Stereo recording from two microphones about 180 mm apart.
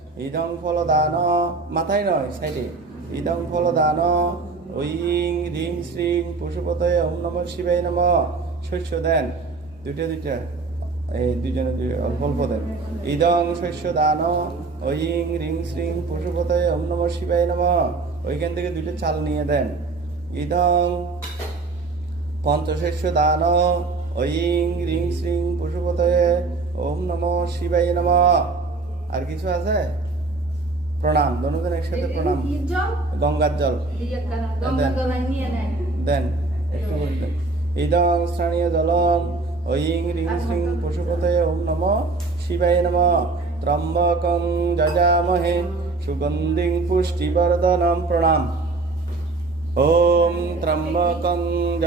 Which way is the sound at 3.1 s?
65° right (ahead or behind).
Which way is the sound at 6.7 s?
70° right (ahead or behind).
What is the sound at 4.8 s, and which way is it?
Speech, 65° right (ahead or behind).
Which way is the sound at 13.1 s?
65° right (ahead or behind).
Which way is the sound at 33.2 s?
60° right (ahead or behind).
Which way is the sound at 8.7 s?
60° right (ahead or behind).